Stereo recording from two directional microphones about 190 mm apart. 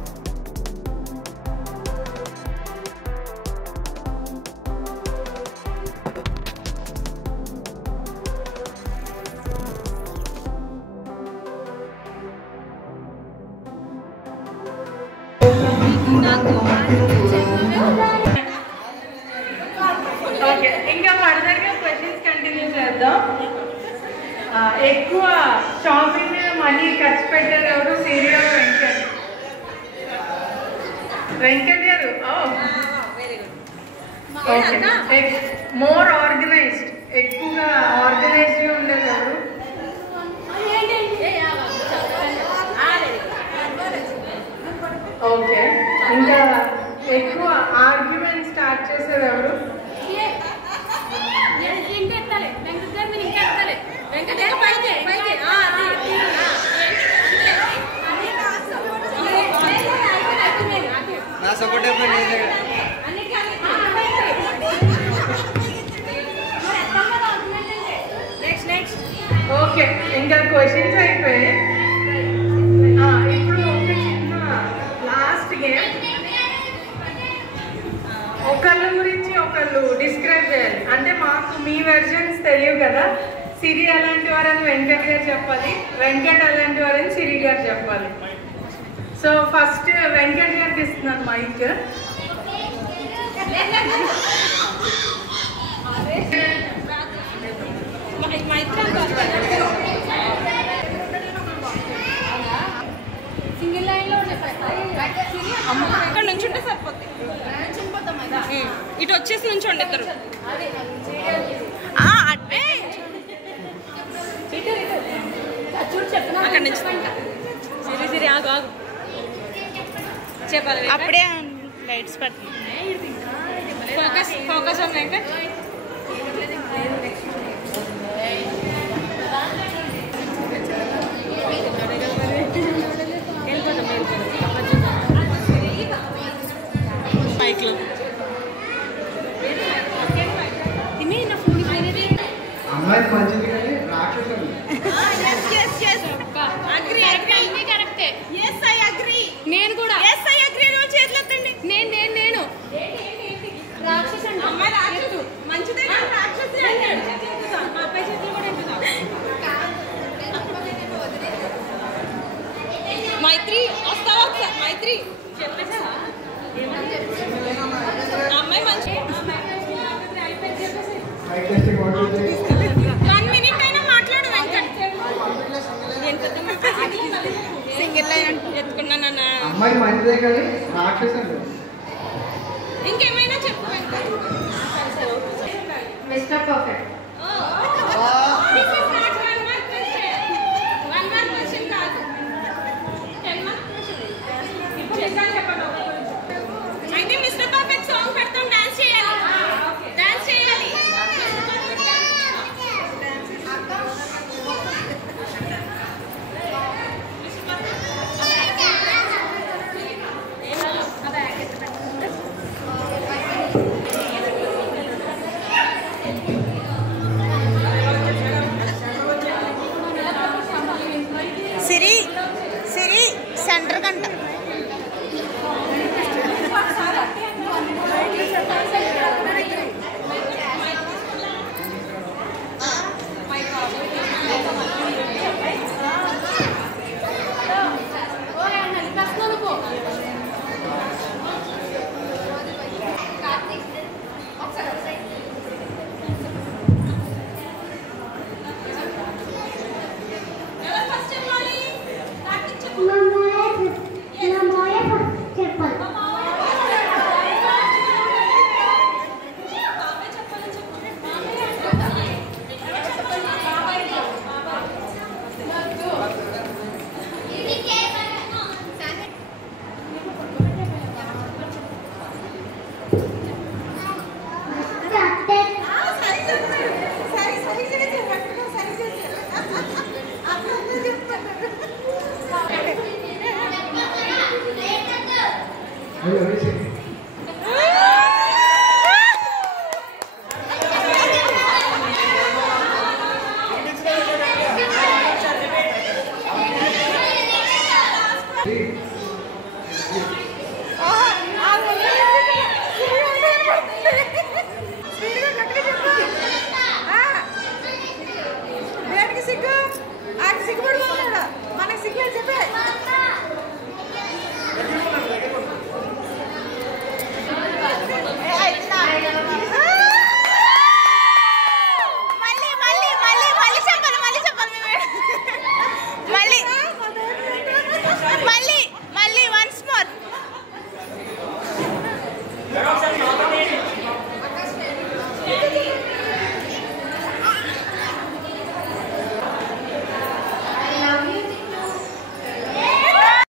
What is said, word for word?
Okay, ఇంకా ఫర్దర్గా questions continue చేద్దాం. ఎక్కువ షాపింగ్ మీద మనీ ఖర్చు పెట్టారు ఎవరు? సీరియల్ వెంకట్ వెంకట్ గారు. ఓకే, మోర్ ఆర్గనైజ్డ్, ఎక్కువగా ఆర్గనైజ్డ్గా ఉండేది ఎవరు? ఓకే, ఇంకా ఎక్కువ ఆర్గ్యుమెంట్ స్టార్ట్ చేసేది ఎవరు? ఓకే, ఇంకా క్వశ్చన్స్ అయిపోయాయి. ఇప్పుడు ఒక చిన్న లాస్ట్ గేమ్. ఒకళ్ళ గురించి ఒకళ్ళు డిస్క్రైబ్ చేయాలి. అంటే మాకు మీ వెర్షన్స్ తెలియవు కదా. సిరి అలాంటి వారని వెంకట్ గారు చెప్పాలి, వెంకట్ అలాంటి వారని సిరి గారు చెప్పాలి. సో ఫస్ట్ వెంకట్ గారికి ఇస్తున్నాను మైక్. సింగిల్ లైన్లో ఇక్కడ నుంచి ఉంటే సరిపోతుంది. ఇటు వచ్చేసి నుంచోండి ఇద్దరు. అట్వే అక్కడ నుంచి సిరి సిరి ఆగు ఆగు చెప్పాలి. అప్పుడే లైట్స్ పడుతుంది. Focus focus on Venkat. మైక్లో అమ్మాయి మంచిది కానీ రాక్షసుడు. yes yes yes agree agree ఇది కరెక్టే. yes I agree. నేను కూడా yes I agree. రో చేతులెత్తండి. నేను నేను నేను ఏంటి ఏంటి రాక్షసుడు. అమ్మాయి రాక్షసు మంచిదే కానీ రాక్షసి అంటాడు. మా అబ్బాయి చేతులు కూడా ఎంటుదా. మైత్రి వస్తావా ఒకసారి? మైత్రి చెప్పేసా అమ్మాయి మంచి వన్ మినిట్ అయినా మాట్లాడు వెంకట్. Single line ఎత్తుకున్నానన్నా. అమ్మాయి మంచిదే కానీ రాక్షసు. ఇంకేమైనా చెప్పు mister perfect this is not one mark question one mark question కాదు ten mark question ఇప్పుడు ఎగ్జామ్ చెప్పండి అయితే మిస్టర్ పర్ఫెక్ట్ సాంగ్ పెడతాం డాన్స్ చేయాలి డాన్స్ చేయాలి సిరి సిరి సెంటర్ గంట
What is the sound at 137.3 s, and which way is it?
Speech, 65° left (ahead or behind).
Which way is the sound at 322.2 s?
10° left (ahead or behind).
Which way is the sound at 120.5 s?
55° left (ahead or behind).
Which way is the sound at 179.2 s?
65° left (ahead or behind).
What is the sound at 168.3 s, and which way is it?
Chatter, 45° left (ahead or behind).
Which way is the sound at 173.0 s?
80° left.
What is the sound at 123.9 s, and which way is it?
A woman's voice, 65° left (ahead or behind).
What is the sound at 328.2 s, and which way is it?
Children playing, 20° left (ahead or behind).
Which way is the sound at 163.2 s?
45° left (ahead or behind).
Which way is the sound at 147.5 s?
45° left (ahead or behind).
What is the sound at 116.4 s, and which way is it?
Chatter, 65° left (ahead or behind).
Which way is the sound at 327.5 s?
30° right (ahead or behind).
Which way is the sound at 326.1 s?
10° left (ahead or behind).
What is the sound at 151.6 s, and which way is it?
A woman's voice, 50° left (ahead or behind).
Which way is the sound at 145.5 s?
85° left.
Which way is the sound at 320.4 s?
60° left (ahead or behind).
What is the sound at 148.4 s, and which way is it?
A woman's voice, 80° left.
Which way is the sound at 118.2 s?
30° right (ahead or behind).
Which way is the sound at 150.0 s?
80° left.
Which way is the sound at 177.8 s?
20° left (ahead or behind).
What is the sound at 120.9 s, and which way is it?
A woman's voice, 35° left (ahead or behind).